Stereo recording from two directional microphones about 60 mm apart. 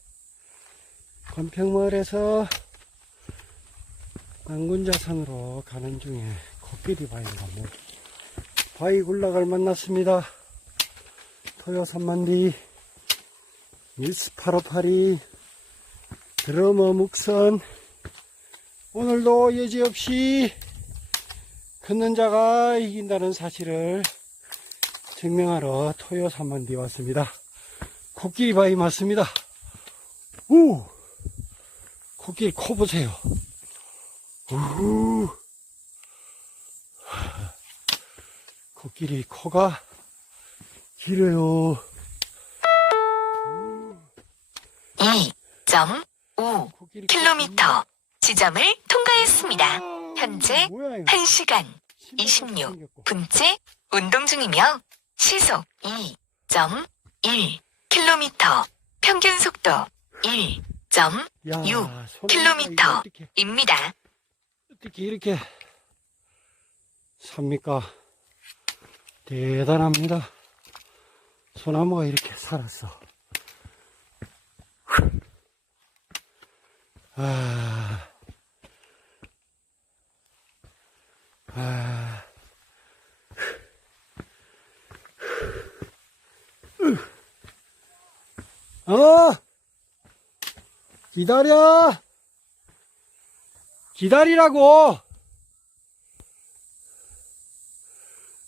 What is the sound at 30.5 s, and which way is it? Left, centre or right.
Hoot, left.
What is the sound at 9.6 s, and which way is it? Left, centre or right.
Speech, centre.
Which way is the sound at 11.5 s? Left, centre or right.
Left.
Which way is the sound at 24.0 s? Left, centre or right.
Left.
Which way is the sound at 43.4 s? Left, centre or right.
Left.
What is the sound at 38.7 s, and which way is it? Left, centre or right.
Speech, centre.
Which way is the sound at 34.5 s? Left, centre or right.
Centre.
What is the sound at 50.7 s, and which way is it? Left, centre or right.
Speech, centre.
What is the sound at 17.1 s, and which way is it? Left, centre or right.
Speech, left.